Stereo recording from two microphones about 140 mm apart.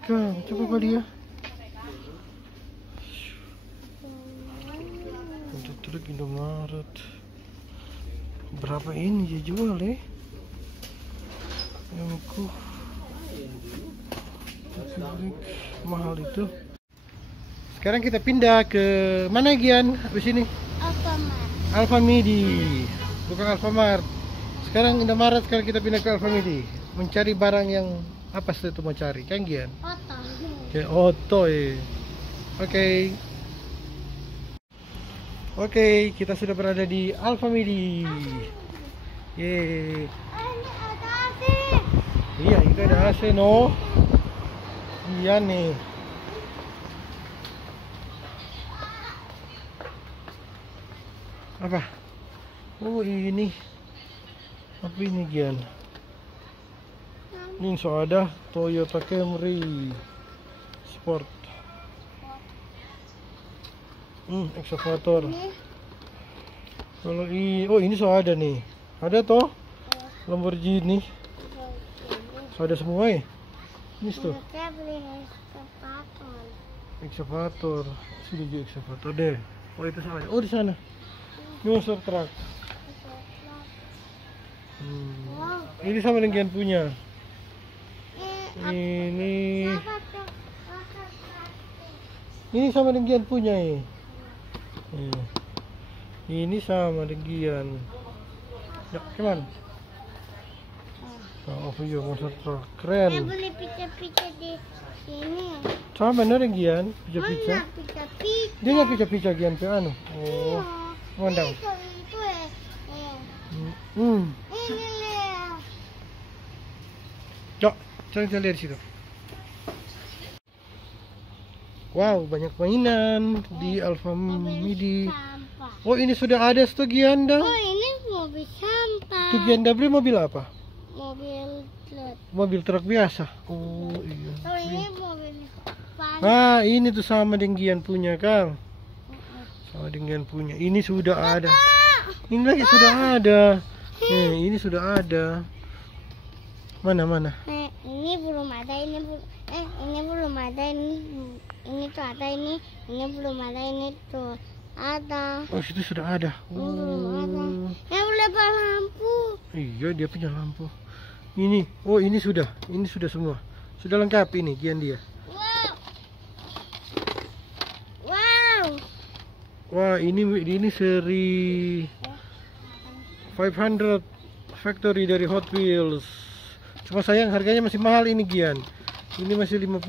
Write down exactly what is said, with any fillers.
Coba, coba kau dia. Untuk truk Indomaret. Berapa ini dia jual eh? Yang aku mahal itu. Sekarang kita pindah ke mana Gian? Habis ini? Alfamart. Alfamidi. Bukan Alfamart. Sekarang Indomaret, sekarang kita pindah ke Alfamidi. Mencari barang yang apa sih itu mau cari? Kan Gian? Oto. Oke, oto eh. Oke. Oke, kita sudah berada di Alfamidi. Yeay. Iya, itu ada A C no. Iya nih. Apa? Oh ini. Apa ini Gian? Ini so ada Toyota Camry Sport. Hmm, ekskavator. Kalau ini, oh ini so ada nih. Ada toh? Lamborghini. So ada semua ya? Ini tuh. Ekskavator. Sini juga ekskavator deh. Oh itu sama. Oh di sana. Ini monster truck. Hmm. Ini sama dengan punya. Ini. Ini sama dengan punya ya. Hmm. Ini sama dengan. Ya, cuman. Oh iya, monster truck keren. Saya boleh pizza-pizza di sini. Sama bener Gian, pizza-pizza. Dia nggak pizza-pizza Gian ke anu. Oh, mandang. Itu eh. Hmm. Ini lihat. Cok, coba kita lihat di situ. Wow, banyak mainan di Alfamidi. Oh ini sudah ada tuh Gian dah. Oh ini mobil sampah. Tuh Gian dah beli mobil apa? Mobil truk. Mobil truk biasa. Oh iya. Oh ini mobil panas. Ah ini tuh sama dengan Gian punya Kang. Sama dengan punya. Ini sudah ada. Ini lagi sudah ada. Eh ini sudah ada. Mana mana? Eh, ini belum ada. Ini belum. Eh ini belum ada. Ini ini tuh ada. Ini ini belum ada. Ini tuh ada. Oh itu sudah ada. Oh. Belum ada. Yang boleh bawa lampu. Iya dia punya lampu. Ini, oh ini sudah, ini sudah semua, sudah lengkap ini Gian dia. Wow, wow. Wah ini ini seri lima ratus factory dari Hot Wheels. Cuma sayang harganya masih mahal ini Gian. Ini masih lima puluh.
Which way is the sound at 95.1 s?
90° left.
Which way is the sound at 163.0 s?
15° left (ahead or behind).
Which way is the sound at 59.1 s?
25° left (ahead or behind).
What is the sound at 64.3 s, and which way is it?
Speech, 10° left (ahead or behind).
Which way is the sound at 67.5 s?
10° left (ahead or behind).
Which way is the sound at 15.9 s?
10° right (ahead or behind).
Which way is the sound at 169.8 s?
10° left (ahead or behind).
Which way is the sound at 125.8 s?
5° left (ahead or behind).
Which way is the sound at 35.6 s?
10° left (ahead or behind).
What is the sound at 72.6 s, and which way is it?
Speech, 10° left (ahead or behind).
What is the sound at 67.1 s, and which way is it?
Speech, 5° left (ahead or behind).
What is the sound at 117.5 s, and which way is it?
Speech, 5° left (ahead or behind).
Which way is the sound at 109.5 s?
25° left (ahead or behind).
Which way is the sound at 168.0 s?
90° left.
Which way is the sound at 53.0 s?
Centre (ahead or behind).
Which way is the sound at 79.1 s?
15° left (ahead or behind).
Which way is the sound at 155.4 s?
10° left (ahead or behind).